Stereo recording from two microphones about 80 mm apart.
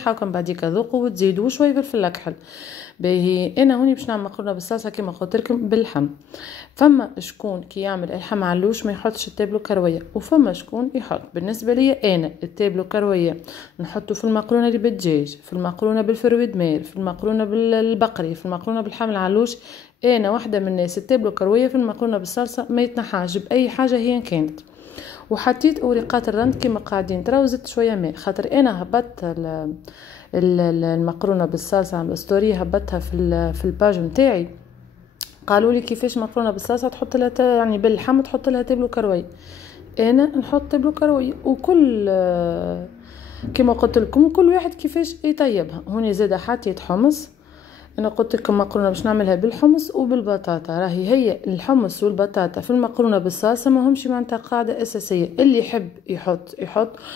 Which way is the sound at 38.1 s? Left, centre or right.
Left.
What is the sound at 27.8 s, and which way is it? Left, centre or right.
A woman's voice, left.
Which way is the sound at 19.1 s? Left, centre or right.
Left.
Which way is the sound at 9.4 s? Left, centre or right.
Left.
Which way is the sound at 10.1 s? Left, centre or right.
Left.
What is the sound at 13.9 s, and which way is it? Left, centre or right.
A woman's voice, left.